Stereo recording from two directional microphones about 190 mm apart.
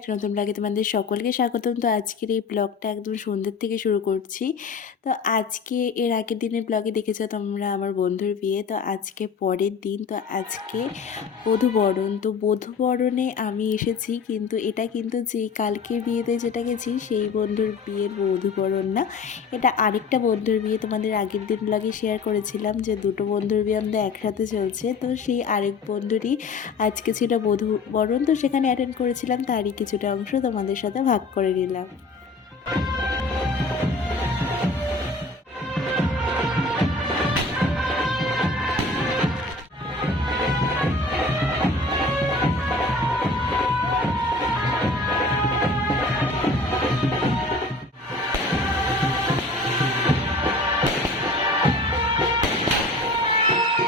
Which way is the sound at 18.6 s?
45° left (ahead or behind).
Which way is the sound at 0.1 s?
40° left (ahead or behind).